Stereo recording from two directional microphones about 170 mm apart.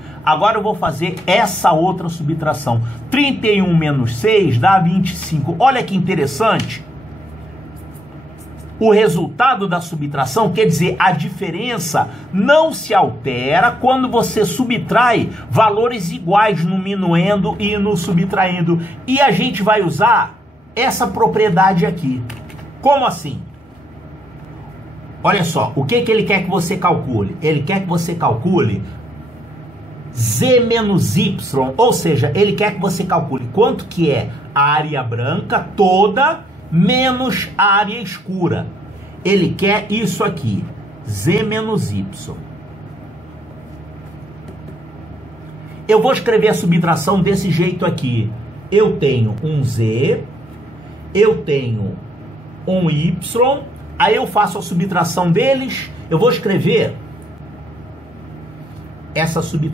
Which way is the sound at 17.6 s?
15° right (ahead or behind).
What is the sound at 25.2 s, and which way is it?
A man's voice, 10° right (ahead or behind).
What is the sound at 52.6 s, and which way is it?
Speech, 35° right (ahead or behind).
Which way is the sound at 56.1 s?
25° right (ahead or behind).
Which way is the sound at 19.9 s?
10° right (ahead or behind).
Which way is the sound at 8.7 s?
Centre (ahead or behind).